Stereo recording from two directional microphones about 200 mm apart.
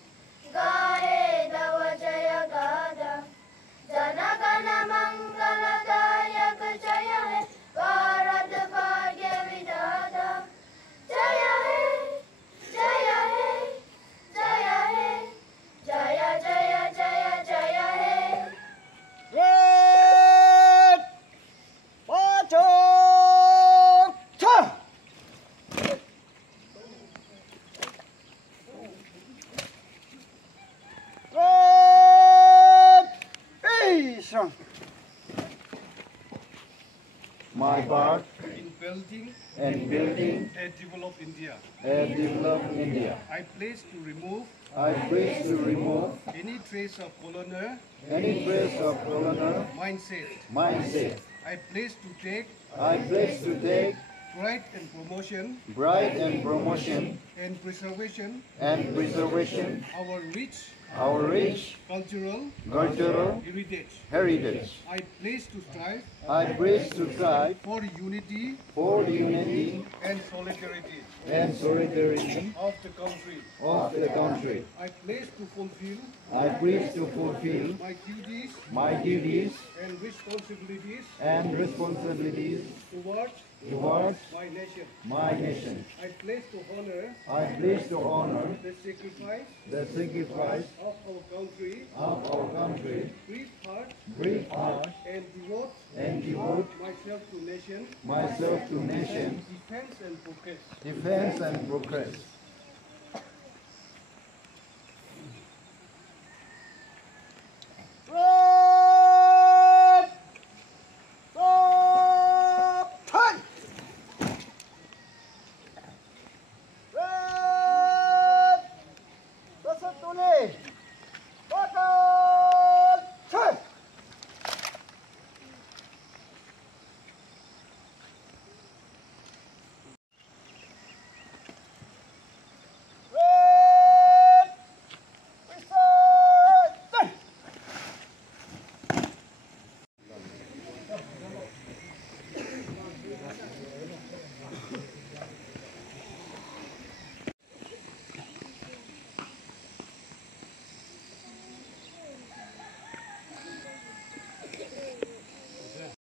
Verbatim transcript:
गा रे तव जय गाथा जनगण मंगलदायक जय हे भारत भाग्य विधाता जय हे जय हे जय हे जय जय जय जय हे red pacho cha my part in building and building a developed India. A developed India. I pledge to remove. I pledge to remove any trace of colonial. Any trace of colonial mindset. Mindset. I pledge to take. I pledge to take pride and promotion. Pride and promotion. And preservation. And preservation. Our rich. Our rich cultural, cultural heritage. heritage. I pledge to strive. I pledge to strive for unity, for unity and solidarity, and solidarity of the country, of the country. I pledge to fulfill. I pledge to fulfill my duties, my duties and responsibilities, and responsibilities towards. Towards my nation. My nation. I pledge to honor. I pledge to honor the sacrifice. The sacrifice of our country. Of our country. Breathe hard. Breathe hard. And devote. And devote myself to nation. Myself to nation. Defense and progress. Defense and progress.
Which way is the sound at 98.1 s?
45° right (ahead or behind).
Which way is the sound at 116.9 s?
10° right (ahead or behind).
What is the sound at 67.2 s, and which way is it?
Speech, 30° right (ahead or behind).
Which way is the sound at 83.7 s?
35° right (ahead or behind).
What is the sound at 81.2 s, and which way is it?
Speech, 40° right (ahead or behind).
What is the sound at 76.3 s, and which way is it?
Speech, 45° right (ahead or behind).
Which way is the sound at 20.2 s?
55° left (ahead or behind).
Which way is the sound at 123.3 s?
10° right (ahead or behind).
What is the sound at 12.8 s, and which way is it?
Child singing, 5° left (ahead or behind).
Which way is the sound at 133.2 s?
5° right (ahead or behind).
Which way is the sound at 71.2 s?
45° right (ahead or behind).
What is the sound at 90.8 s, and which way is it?
Speech, 55° right (ahead or behind).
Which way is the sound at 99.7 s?
20° right (ahead or behind).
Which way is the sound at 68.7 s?
40° right (ahead or behind).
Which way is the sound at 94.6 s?
40° right (ahead or behind).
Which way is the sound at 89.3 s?
45° right (ahead or behind).